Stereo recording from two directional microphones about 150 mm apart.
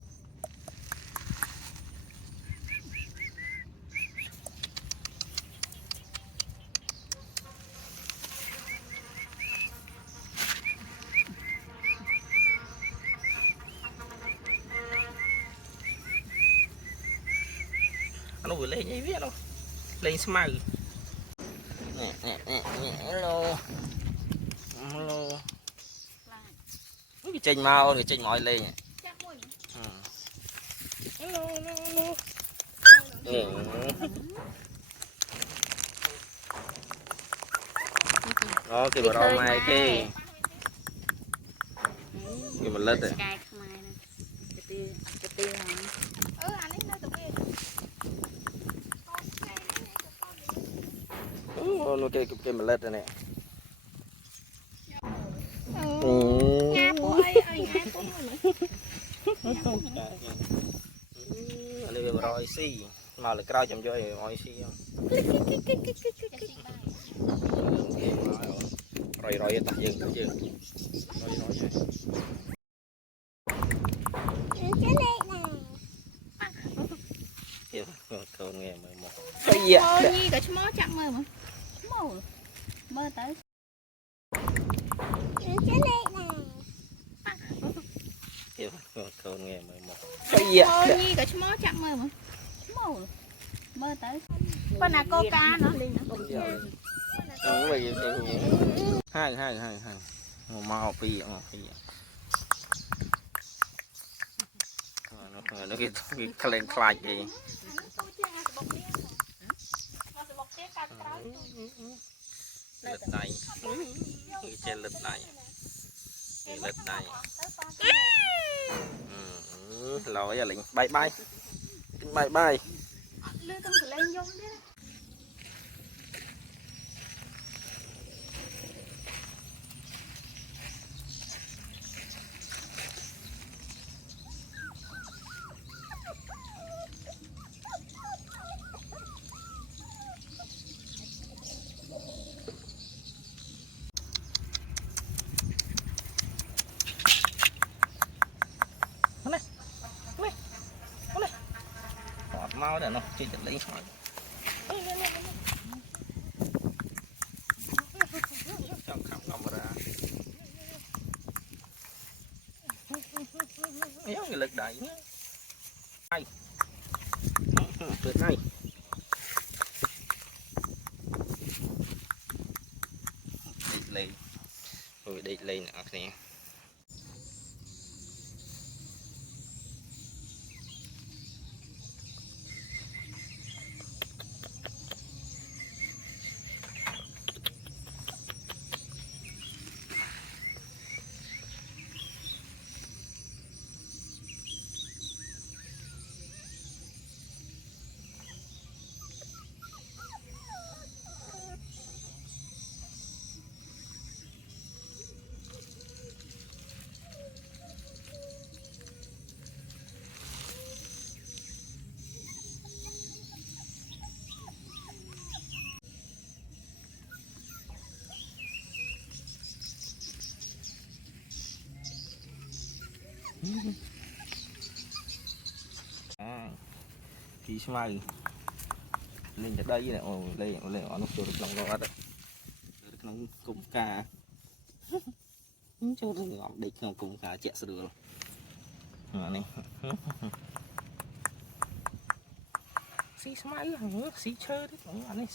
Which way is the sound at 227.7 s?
15° left (ahead or behind).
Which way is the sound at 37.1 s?
15° left (ahead or behind).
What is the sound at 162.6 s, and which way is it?
Frog, 20° right (ahead or behind).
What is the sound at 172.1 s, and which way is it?
Clip-clop, 30° right (ahead or behind).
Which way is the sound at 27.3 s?
25° left (ahead or behind).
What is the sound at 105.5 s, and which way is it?
Speech, 15° left (ahead or behind).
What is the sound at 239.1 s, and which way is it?
Speech, 25° left (ahead or behind).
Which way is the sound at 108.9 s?
20° left (ahead or behind).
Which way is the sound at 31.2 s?
5° left (ahead or behind).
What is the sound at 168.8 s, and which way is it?
Chicken, 20° right (ahead or behind).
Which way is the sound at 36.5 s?
10° left (ahead or behind).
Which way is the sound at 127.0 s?
85° right.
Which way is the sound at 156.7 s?
25° right (ahead or behind).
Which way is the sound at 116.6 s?
5° left (ahead or behind).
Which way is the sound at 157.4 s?
10° right (ahead or behind).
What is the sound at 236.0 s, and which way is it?
Speech, 30° left (ahead or behind).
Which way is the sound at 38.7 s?
15° left (ahead or behind).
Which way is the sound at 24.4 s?
25° left (ahead or behind).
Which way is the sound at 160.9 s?
30° right (ahead or behind).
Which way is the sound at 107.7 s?
15° left (ahead or behind).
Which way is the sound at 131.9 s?
70° right (ahead or behind).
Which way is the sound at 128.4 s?
65° right (ahead or behind).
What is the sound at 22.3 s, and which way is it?
Speech, 25° left (ahead or behind).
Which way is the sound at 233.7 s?
30° left (ahead or behind).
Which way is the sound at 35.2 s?
25° left (ahead or behind).